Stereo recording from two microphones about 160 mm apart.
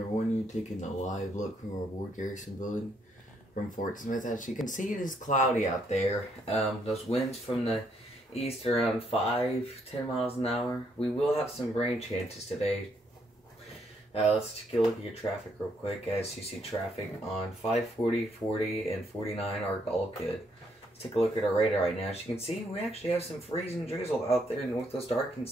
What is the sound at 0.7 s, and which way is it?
Speech, 50° left (ahead or behind).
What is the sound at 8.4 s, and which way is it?
Speech, 40° left (ahead or behind).